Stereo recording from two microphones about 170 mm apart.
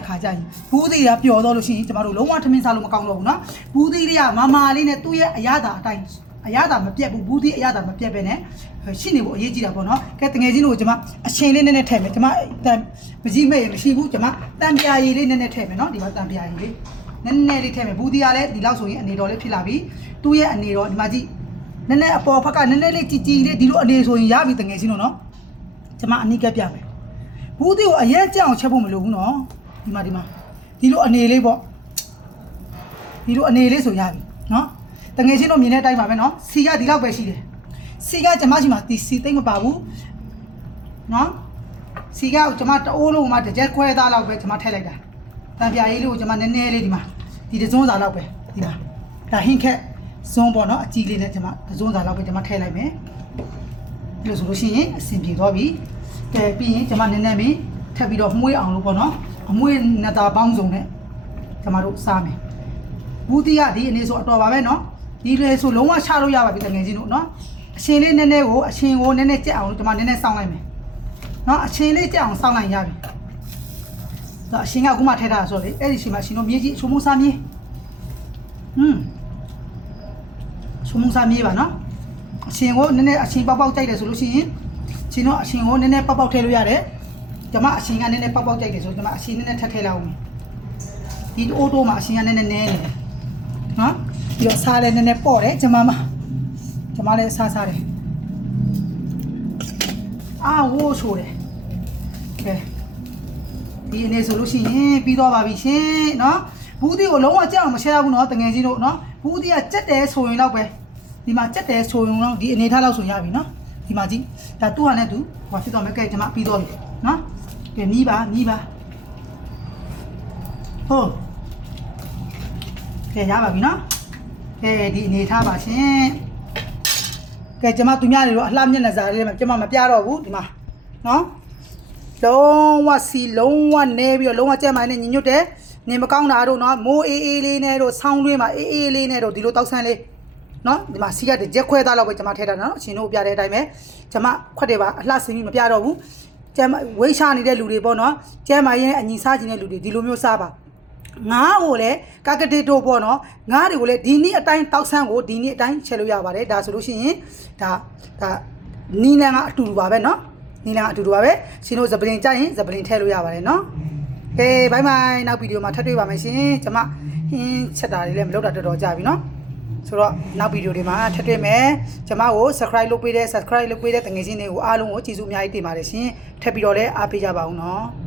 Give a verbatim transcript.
ခါကြရင်ဘူးသေးကပျော်တော့လို့ရှိရင်ကျမတို့လုံးဝထမင်းစားလို့မကောင်းတော့ဘူးနော်ဘူးသေးတွေကမမာလေးနဲ့သူ့ရဲ့အရသာအတိုင်းအရသာမပြတ်ဘူးဘူးသေးအရသာမပြတ်ပဲနဲ့ရှိနေဖို့အရေးကြီးတာပေါ့နော်ကဲတငယ်ချင်းတို့ကျမအရှင်လေးနည်းနည်းထည့်မယ်ကျမမကြီးမဲ့မရှိဘူးကျမတန်ပြာရည်လေးနည်းနည်းထည့်မယ်နော်ဒီမှာတန်ပြာရည်လေးနည်းနည်းလေးထည့်မယ်ဘူးသေးကလည်းဒီလောက်ဆိုရင်အနေတော်လေးဖြစ်လာပြီသူ့ရဲ့အနေတော်ဒီမှာကြည့်နည်းနည်းအပေါ်ဘက်ကနည်းနည်းလေးကြည်ကြည်လေးဒီလိုအနေဆိုရင်ရပြီတငယ်ချင်းတို့နော်ကျမအနိကပြမယ်ဘူးသေးကိုအရင်ကြောက်အောင်ချက်ဖို့မလိုဘူးနော်ဒီမှာဒီမှာဒီလိုအနေလေးပေါ့ဒီလိုအနေလေးဆိုရပြီနော်တငယ်ချင်းတို့မြင်တဲ့အတိုင်းပါပဲနော်စီကဒီလောက်ပဲရှိတယ်စီကကျမရှိမှာဒီစီသိမ့်မပါဘူးနော်စီကကျမတအိုးလုံးမှာတစ်ချက်ခွဲသားလောက်ပဲကျမထည့်လိုက်တာတံပြာရည်လေးကိုကျမနည်းနည်းလေးဒီမှာဒီတစုံစာလောက်ပဲဒီမှာဒါဟင်းခက်ဇွန်းပေါ့နော်အကြီးလေးနဲ့ကျမတစုံစာလောက်ပဲကျမထည့်လိုက်မယ်ဒီလိုဆိုလို့ရှိရင်အဆင်ပြေသွားပြီကဲပြီးရင်ကျမနည်းနည်းမင်းထပ်ပြီးတော့မှုေးအောင်လို့ပေါ့နော်အမွေးနဲ့တာပေါင်းစုံနဲ့ကျမတို့စားမယ်ဘူးတီးကဒီအနေဆိုအတော်ပါပဲနော်ဒီလေဆိုလုံးဝချလို့ရပါပြီတကယ်ချင်းတို့နော်အရှင်လေးနည်းနည်းကိုအရှင်ကိုနည်းနည်းကြက်အောင်လို့ကျမနည်းနည်းစောင်းလိုက်မယ်နော်အရှင်လေးကြက်အောင်စောင်းလိုက်ရပြီတော့အရှင်ကအခုမှထဲထားတာဆိုလေအဲ့ဒီရှင်မှာရှင်တို့မြေကြီးချိုးမုံစားမြေဟွန်းချိုးမုံစားမြေပါနော်အရှင်ကိုနည်းနည်းအရှင်ပေါက်ပေါက်ကြိုက်တယ်ဆိုလို့ရှိရင်ရှင်တို့အရှင်ကိုနည်းနည်းပေါက်ပေါက်ထည့်လို့ရတယ်ကျမအရှင်ကနည်းနည်းပေါက်ပေါက်ကြိုက်တယ်ဆိုကျမအရှင်နည်းနည်းထပ်ထည့်လိုက်အောင်ဒီအိုးတိုးမှာအရှင်ကနည်းနည်းနည်းနေတယ်နော်ပြီးတော့စားလည်းနည်းနည်းပေါ့တယ်ကျမမကျမလည်းစားစားတယ်အာဝိုးချိုးတယ်ကဲဒီအနေဆိုလို့ရှိရင်ပြီးတော့ပါပြီရှင်နော်ဘူးတီကိုလုံးဝကြက်အောင်မရှဲရဘူးနော်တငယ်ချင်းတို့နော်ဘူးတီကကြက်တယ်ဆိုရင်တော့ပဲဒီမှာကြက်တယ်ဆိုရင်တော့ဒီအနေထားလောက်ဆိုရပြီနော်ဒီမှာကြည့်ဒါသူ့ဟာနဲ့သူဟောဖြစ်တော့မယ်ကဲကျမပြီးတော့ပြီနော်ကဲနီးပါနီးပါဟုတ်ကဲရပါပြီနော်ကဲဒီအနေထားပါရှင်ကဲကျမသူများတွေတော့အလှမျက်နှာစာလေးမှာကျမမပြတော့ဘူးဒီမှာနော်လုံးဝစီလုံးဝနေပြီးတော့လုံးဝကြက်မိုင်းနဲ့ညညွတ်တယ်နေမကောင်းတာတို့နော်မိုးအေးအေးလေးနဲ့တို့ဆောင်းတွင်းမှာအေးအေးလေးနဲ့တို့ဒီလိုတောက်ဆန်းလေးနော်ဒီမှာစီကတရက်ခွဲသားလောက်ပဲကျမထည့်တာနော်အရှင်တို့ပြတဲ့အတိုင်းပဲကျမခွက်တွေပါအလှဆင်းပြီးမပြတော့ဘူးကျမဝိရှားနေတဲ့လူတွေပေါ့နော်ကျမရဲ့အညီစားခြင်းတဲ့လူတွေဒီလိုမျိုးစားပါငါးကိုလည်းကာကတိတို့ပေါ့နော်ငါးတွေကိုလည်းဒီနေ့အတိုင်းတောက်ဆန်းကိုဒီနေ့အတိုင်းချက်လို့ရပါတယ်ဒါဆိုလို့ရှိရင်ဒါဒါနီလန်ကအတူတူပါပဲနော်နီလန်ကအတူတူပါပဲရှင်တို့ဇပလင်ကြရင်ဇပလင်ထည့်လို့ရပါတယ်နော်ကဲဘိုင်ဘိုင်နောက်ဗီဒီယိုမှာထပ်တွေ့ပါမယ်ရှင်ကျမဟင်းချက်တာလေးလည်းမလုပ်တာတော်တော်ကြာပြီနော်ဆိုတော့နောက်ဗီဒီယိုတွေမှာထပ်တွေ့မယ်ကျမကို subscribe လုပ်ပေးတဲ့ subscribe လုပ်ပေးတဲ့တငယ်ချင်းတွေကိုအားလုံးကိုကျေးဇူးအများကြီးတင်ပါတယ်ရှင်ထပ်ပြီးတော့လည်းအားပေးကြပါဦးနော်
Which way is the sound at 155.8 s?
15° right (ahead or behind).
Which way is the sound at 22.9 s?
60° left (ahead or behind).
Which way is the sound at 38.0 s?
45° left (ahead or behind).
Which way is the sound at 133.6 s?
15° right (ahead or behind).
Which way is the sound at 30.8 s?
45° left (ahead or behind).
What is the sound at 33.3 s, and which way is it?
A woman's voice, 55° left (ahead or behind).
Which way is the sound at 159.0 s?
15° right (ahead or behind).